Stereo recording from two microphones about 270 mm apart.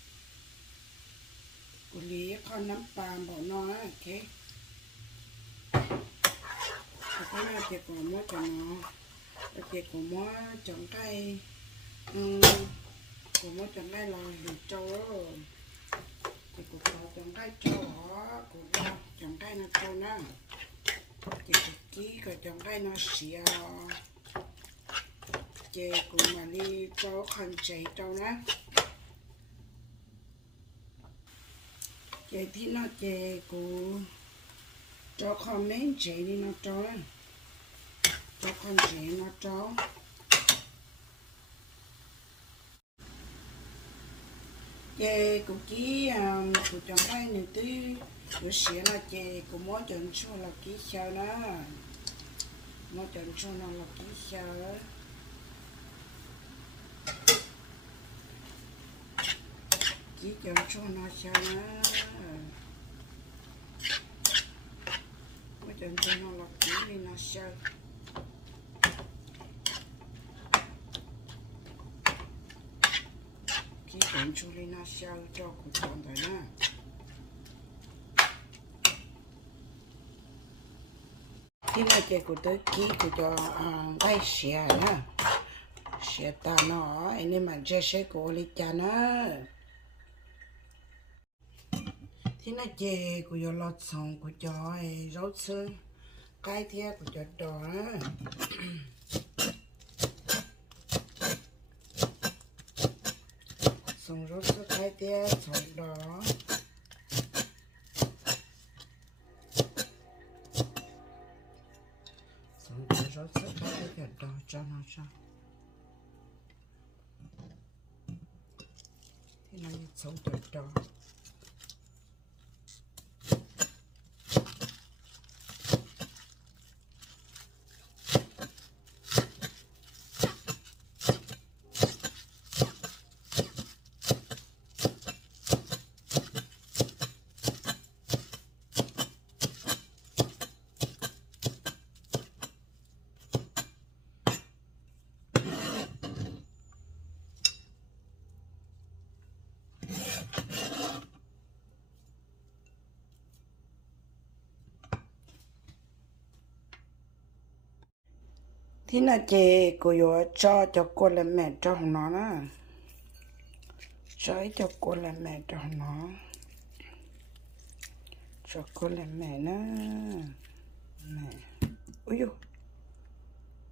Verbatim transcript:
กุลีconน้ำปลาbỏ nó ok cái này thì có mỗi cho nó thì có mỗi trồng cây có mỗi trồng cây là được trâu thì có trồng cây trâu họ có trồng cây nó trâu nữa thì có ký có trồng cây nó xìa chị cũng mà đi trâu khăn chạy trâu nữa chị thì nó chị cũng cho con men chạy đi nó cho cho con chạy nó cho chị cũng chỉ của chồng đây này tới bữa xỉa là chị cũng mỗi trận số là ký sao đó mỗi trận số nào là ký sao đó ký trận số nó sao đó trận cho nó lọc kỹ đi nó sơ kỹ trận cho đi nó sơ cho cụ chọn rồi nè khi mà chị cụ tới kỹ cụ cho đây xẻ nè xẻ ta nó anh em mà chơi sẽ cụ đi cha nó thế này chị của yo lót xong của cho rau sơ cái thia của cho đỏ xong rau sơ cái thia xong đỏ xong rau sơ cái thia đỏ cho nó cho thế này xong cho đỏ thế là chị cô yo cho cho cô là mẹ cho nó đó cho cho cô là mẹ cho nó cho cô là mẹ nó mẹ ui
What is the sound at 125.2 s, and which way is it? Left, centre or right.
Tearing, centre.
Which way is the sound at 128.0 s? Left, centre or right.
Centre.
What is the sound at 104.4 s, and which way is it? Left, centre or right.
Chopping, centre.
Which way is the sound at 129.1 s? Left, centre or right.
Centre.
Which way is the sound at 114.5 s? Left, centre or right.
Centre.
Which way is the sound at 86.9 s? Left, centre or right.
Right.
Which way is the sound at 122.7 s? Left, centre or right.
Centre.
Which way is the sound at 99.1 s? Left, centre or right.
Centre.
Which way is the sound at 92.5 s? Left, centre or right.
Centre.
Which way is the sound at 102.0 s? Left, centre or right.
Centre.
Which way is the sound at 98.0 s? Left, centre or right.
Centre.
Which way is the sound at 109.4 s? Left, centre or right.
Centre.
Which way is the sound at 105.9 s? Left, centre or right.
Centre.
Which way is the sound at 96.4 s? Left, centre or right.
Centre.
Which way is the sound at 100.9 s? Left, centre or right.
Centre.